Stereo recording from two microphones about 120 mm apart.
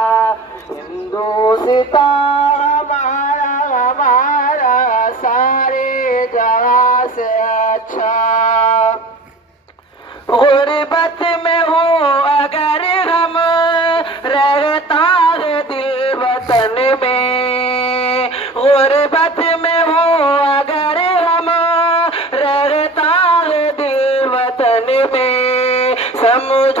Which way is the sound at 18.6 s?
55° left (ahead or behind).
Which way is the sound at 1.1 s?
35° left (ahead or behind).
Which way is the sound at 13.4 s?
45° left (ahead or behind).